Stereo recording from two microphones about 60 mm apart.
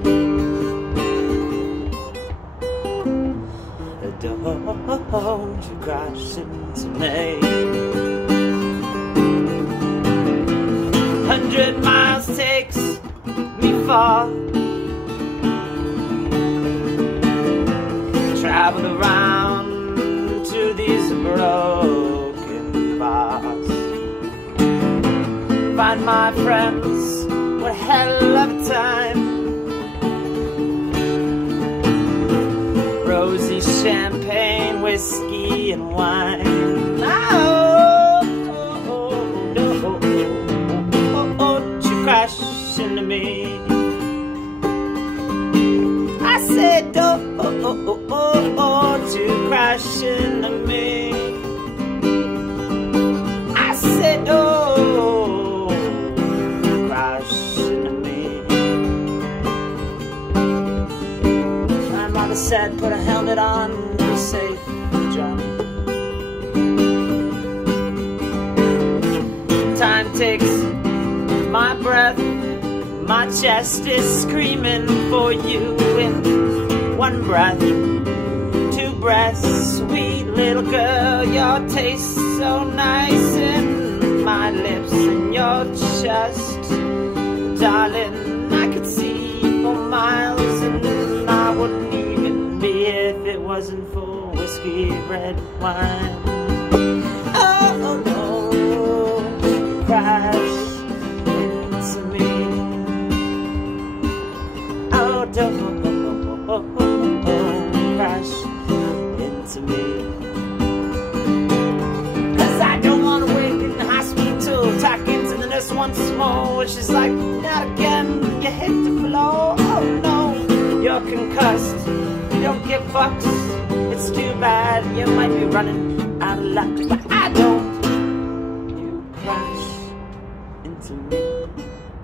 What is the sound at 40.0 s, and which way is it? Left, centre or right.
Music, left.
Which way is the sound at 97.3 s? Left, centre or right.
Right.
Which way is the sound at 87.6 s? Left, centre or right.
Right.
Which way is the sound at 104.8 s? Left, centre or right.
Right.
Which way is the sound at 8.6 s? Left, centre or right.
Right.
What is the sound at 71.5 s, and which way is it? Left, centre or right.
Music, right.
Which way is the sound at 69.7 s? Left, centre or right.
Right.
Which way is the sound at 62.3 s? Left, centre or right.
Right.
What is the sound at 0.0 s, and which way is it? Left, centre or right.
Music, left.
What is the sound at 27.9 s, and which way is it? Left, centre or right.
Music, right.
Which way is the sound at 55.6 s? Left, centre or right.
Left.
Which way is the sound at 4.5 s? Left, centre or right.
Right.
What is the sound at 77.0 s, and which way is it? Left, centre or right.
Music, right.